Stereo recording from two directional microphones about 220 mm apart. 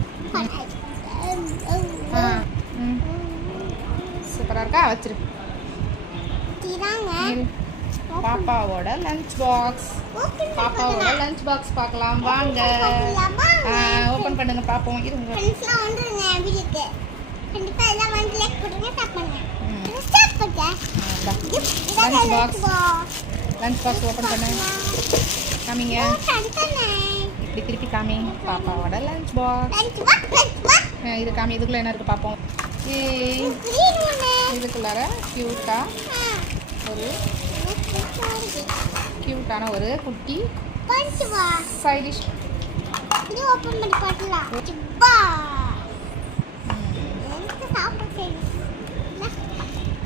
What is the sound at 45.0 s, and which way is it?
Babbling, 5° right (ahead or behind).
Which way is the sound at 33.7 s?
20° right (ahead or behind).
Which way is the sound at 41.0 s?
20° right (ahead or behind).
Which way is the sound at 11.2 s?
15° right (ahead or behind).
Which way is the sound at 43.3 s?
40° right (ahead or behind).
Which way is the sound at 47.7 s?
10° right (ahead or behind).